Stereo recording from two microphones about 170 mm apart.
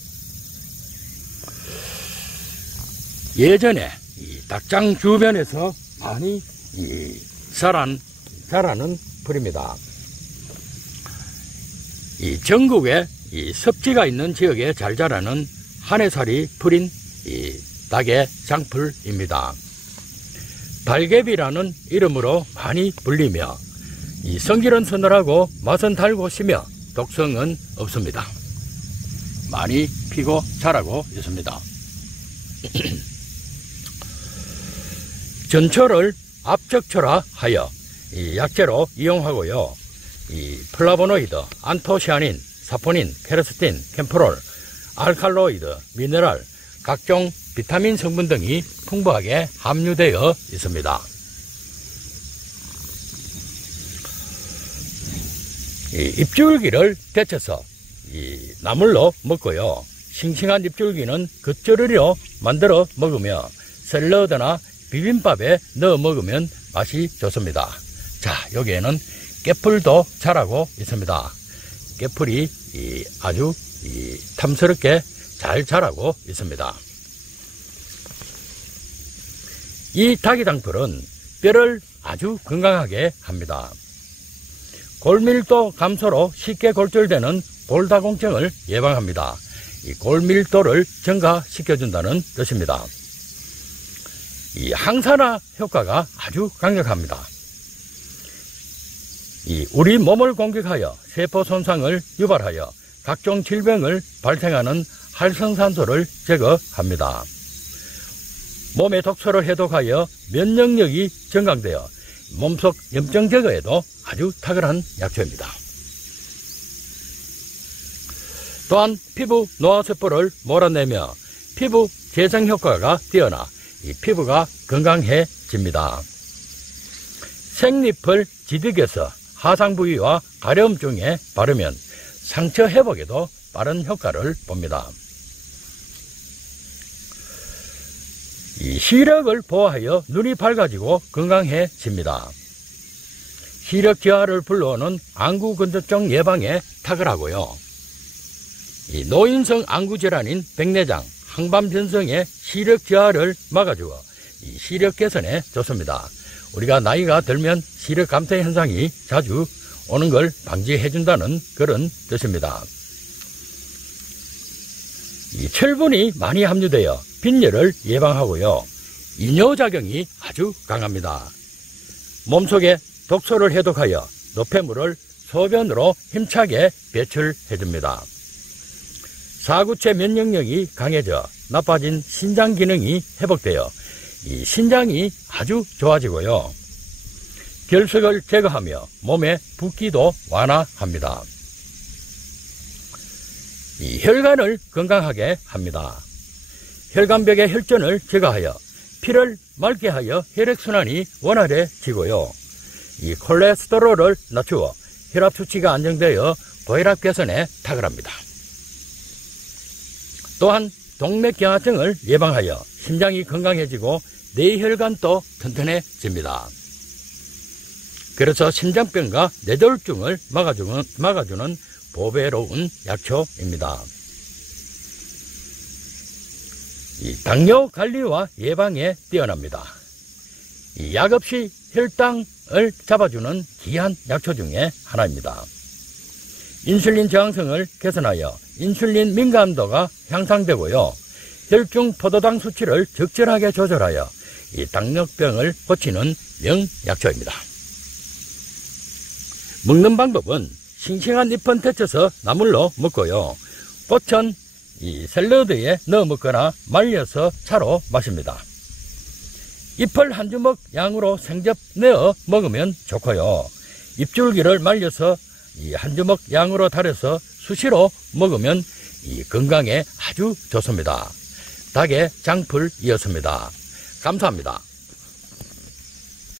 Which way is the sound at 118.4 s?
5° right (ahead or behind).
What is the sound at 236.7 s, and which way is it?
Speech, 10° right (ahead or behind).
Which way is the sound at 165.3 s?
5° right (ahead or behind).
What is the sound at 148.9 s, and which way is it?
Speech, 5° right (ahead or behind).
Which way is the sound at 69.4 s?
Centre (ahead or behind).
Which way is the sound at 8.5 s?
15° right (ahead or behind).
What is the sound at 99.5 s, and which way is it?
Speech, 5° right (ahead or behind).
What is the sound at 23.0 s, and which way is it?
Speech, 5° right (ahead or behind).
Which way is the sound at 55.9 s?
10° right (ahead or behind).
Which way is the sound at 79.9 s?
10° right (ahead or behind).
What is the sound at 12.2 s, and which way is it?
Speech, centre (ahead or behind).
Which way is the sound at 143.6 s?
5° right (ahead or behind).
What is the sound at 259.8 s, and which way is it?
Speech, 10° right (ahead or behind).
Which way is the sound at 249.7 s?
10° right (ahead or behind).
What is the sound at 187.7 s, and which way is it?
Speech, 10° right (ahead or behind).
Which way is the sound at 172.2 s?
5° right (ahead or behind).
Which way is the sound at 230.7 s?
5° right (ahead or behind).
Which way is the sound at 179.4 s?
10° right (ahead or behind).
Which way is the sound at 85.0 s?
5° right (ahead or behind).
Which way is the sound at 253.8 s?
10° right (ahead or behind).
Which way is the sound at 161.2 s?
5° right (ahead or behind).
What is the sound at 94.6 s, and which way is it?
Cricket, 5° right (ahead or behind).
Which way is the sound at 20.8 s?
5° right (ahead or behind).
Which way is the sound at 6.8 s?
15° left (ahead or behind).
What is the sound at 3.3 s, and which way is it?
Speech, 5° right (ahead or behind).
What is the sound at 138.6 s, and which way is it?
Speech, 10° right (ahead or behind).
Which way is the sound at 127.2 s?
5° right (ahead or behind).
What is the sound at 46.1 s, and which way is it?
Speech, 10° right (ahead or behind).